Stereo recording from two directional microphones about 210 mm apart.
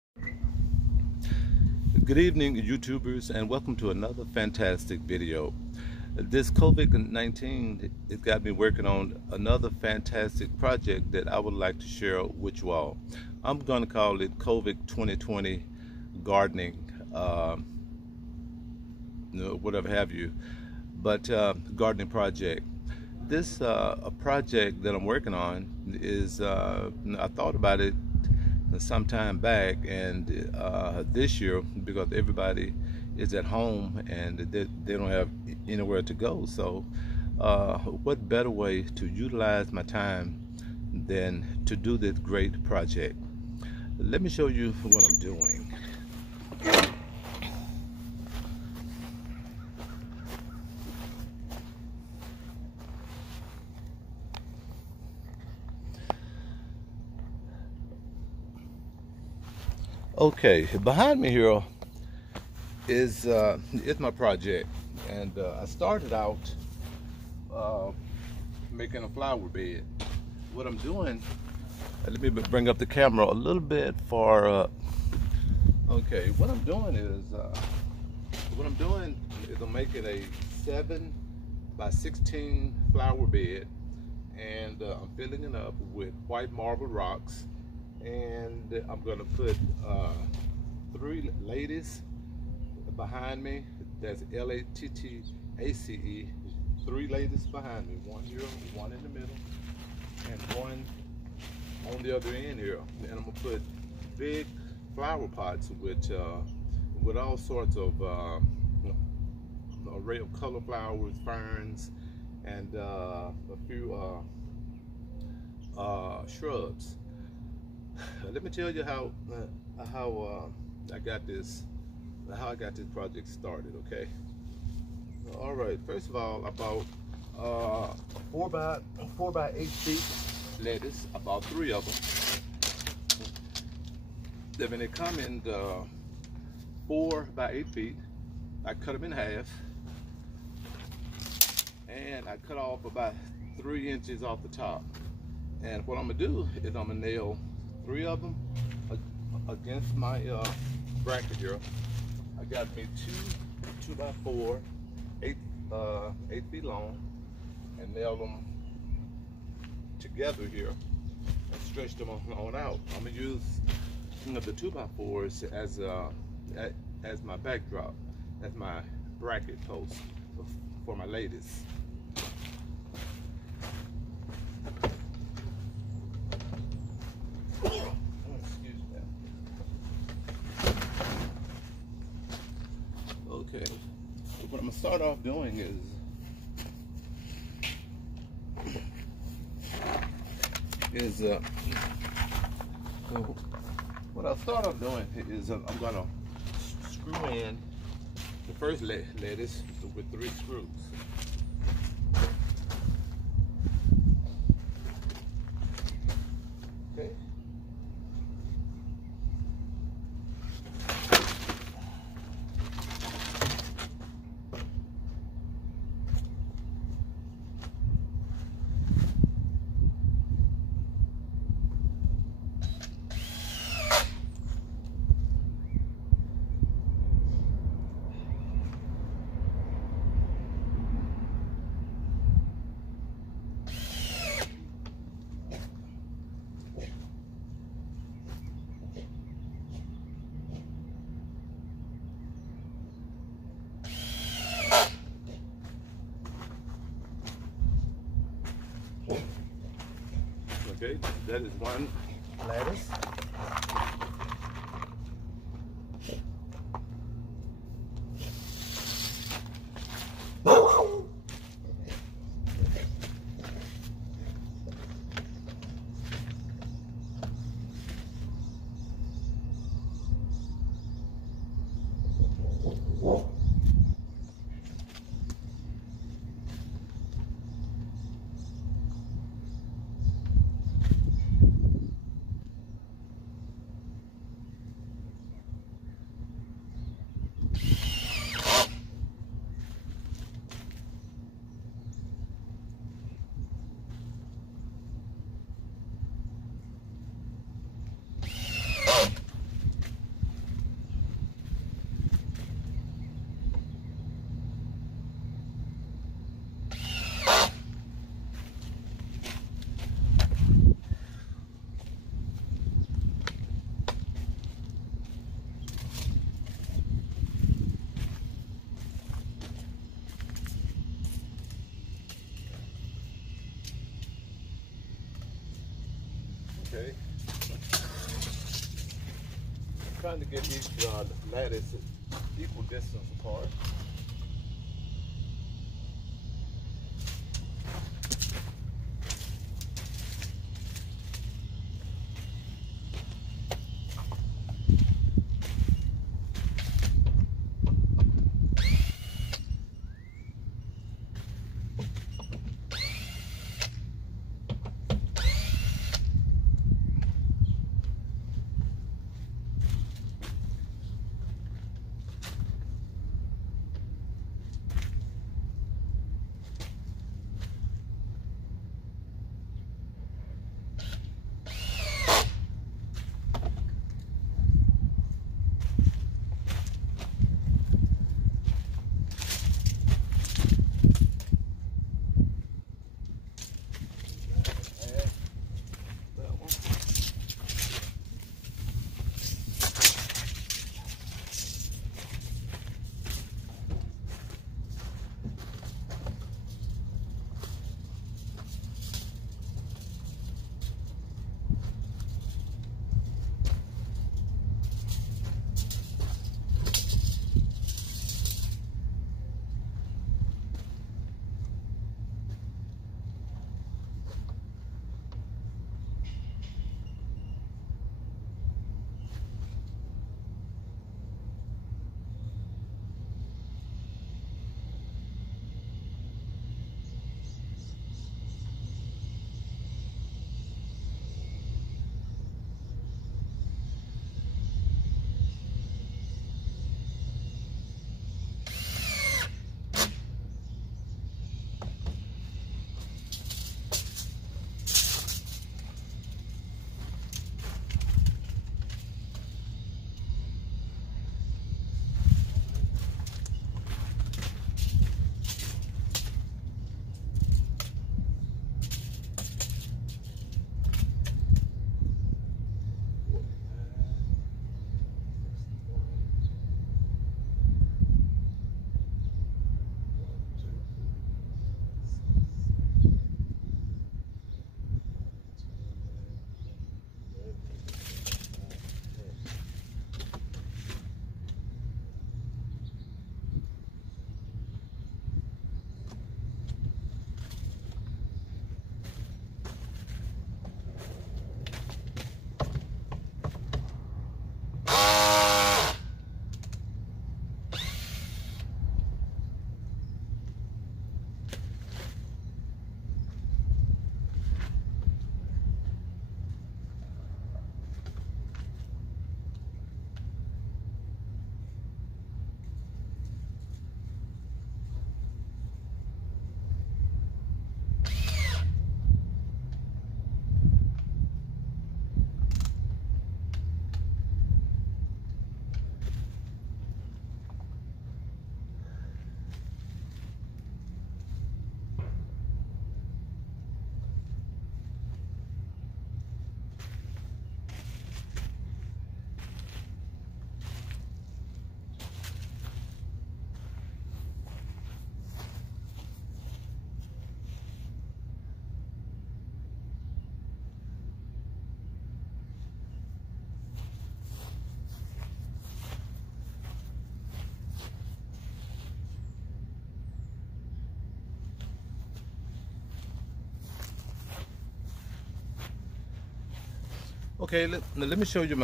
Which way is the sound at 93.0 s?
Centre (ahead or behind).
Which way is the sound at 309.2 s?
Centre (ahead or behind).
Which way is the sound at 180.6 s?
15° left (ahead or behind).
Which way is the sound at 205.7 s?
15° left (ahead or behind).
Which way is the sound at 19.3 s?
Centre (ahead or behind).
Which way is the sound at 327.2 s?
5° left (ahead or behind).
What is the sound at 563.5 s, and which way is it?
Walk, 10° right (ahead or behind).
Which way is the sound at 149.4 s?
5° left (ahead or behind).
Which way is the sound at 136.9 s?
5° left (ahead or behind).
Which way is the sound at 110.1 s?
Centre (ahead or behind).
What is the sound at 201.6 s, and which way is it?
Walk, 15° left (ahead or behind).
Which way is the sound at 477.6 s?
5° left (ahead or behind).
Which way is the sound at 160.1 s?
5° left (ahead or behind).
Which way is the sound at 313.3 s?
5° left (ahead or behind).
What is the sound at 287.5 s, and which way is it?
Drill, centre (ahead or behind).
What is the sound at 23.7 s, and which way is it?
Speech, 5° left (ahead or behind).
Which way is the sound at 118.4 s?
Centre (ahead or behind).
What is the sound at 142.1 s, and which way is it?
Speech, 5° left (ahead or behind).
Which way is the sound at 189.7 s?
45° left (ahead or behind).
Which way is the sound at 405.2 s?
20° right (ahead or behind).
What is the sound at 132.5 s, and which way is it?
Coin, 5° left (ahead or behind).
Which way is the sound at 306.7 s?
5° right (ahead or behind).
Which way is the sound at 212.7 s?
Centre (ahead or behind).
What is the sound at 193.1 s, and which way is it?
Dog, 25° left (ahead or behind).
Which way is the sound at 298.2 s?
Centre (ahead or behind).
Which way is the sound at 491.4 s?
5° right (ahead or behind).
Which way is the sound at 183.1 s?
25° left (ahead or behind).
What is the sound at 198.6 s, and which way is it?
Speech, centre (ahead or behind).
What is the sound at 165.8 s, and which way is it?
Speech, 5° right (ahead or behind).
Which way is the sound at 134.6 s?
5° left (ahead or behind).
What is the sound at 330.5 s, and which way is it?
Speech, 5° right (ahead or behind).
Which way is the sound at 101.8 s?
5° right (ahead or behind).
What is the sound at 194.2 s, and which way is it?
Speech, 5° left (ahead or behind).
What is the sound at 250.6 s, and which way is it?
Speech, 10° left (ahead or behind).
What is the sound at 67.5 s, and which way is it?
Vehicle, 10° left (ahead or behind).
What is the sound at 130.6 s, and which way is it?
Speech, 5° left (ahead or behind).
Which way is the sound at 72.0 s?
5° left (ahead or behind).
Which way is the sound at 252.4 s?
Centre (ahead or behind).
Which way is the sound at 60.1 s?
5° left (ahead or behind).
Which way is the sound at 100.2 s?
5° right (ahead or behind).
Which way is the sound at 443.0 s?
20° right (ahead or behind).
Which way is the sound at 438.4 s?
20° right (ahead or behind).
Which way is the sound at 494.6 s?
Centre (ahead or behind).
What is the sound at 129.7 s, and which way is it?
Speech, 25° left (ahead or behind).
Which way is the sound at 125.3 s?
Centre (ahead or behind).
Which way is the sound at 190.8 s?
45° left (ahead or behind).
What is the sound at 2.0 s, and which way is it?
Speech, centre (ahead or behind).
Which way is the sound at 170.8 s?
5° right (ahead or behind).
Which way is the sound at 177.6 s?
10° left (ahead or behind).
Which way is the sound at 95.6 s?
Centre (ahead or behind).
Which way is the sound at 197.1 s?
Centre (ahead or behind).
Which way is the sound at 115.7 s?
Centre (ahead or behind).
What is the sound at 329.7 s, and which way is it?
Vehicle, 5° right (ahead or behind).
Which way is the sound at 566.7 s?
Centre (ahead or behind).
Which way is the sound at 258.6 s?
25° left (ahead or behind).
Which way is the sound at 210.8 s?
10° left (ahead or behind).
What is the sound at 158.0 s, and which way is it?
Speech, 5° left (ahead or behind).